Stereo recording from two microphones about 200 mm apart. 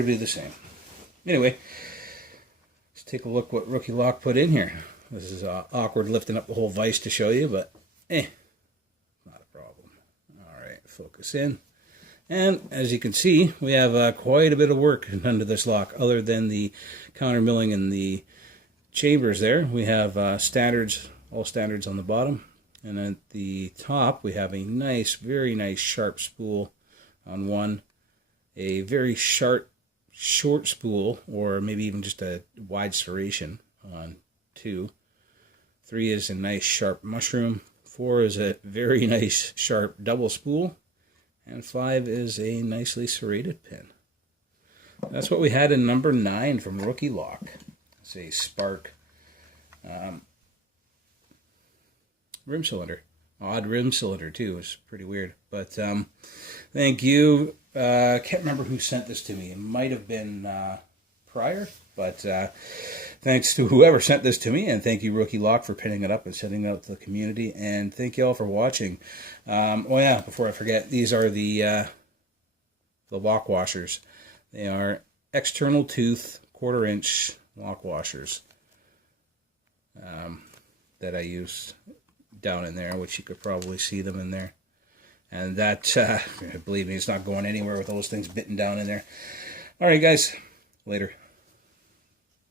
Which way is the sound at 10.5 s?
45° right (ahead or behind).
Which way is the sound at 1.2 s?
50° right (ahead or behind).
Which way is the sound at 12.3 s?
45° right (ahead or behind).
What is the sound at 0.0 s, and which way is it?
Speech, 45° right (ahead or behind).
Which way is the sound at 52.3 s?
45° right (ahead or behind).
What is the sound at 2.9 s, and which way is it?
Speech, 45° right (ahead or behind).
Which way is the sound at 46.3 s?
45° right (ahead or behind).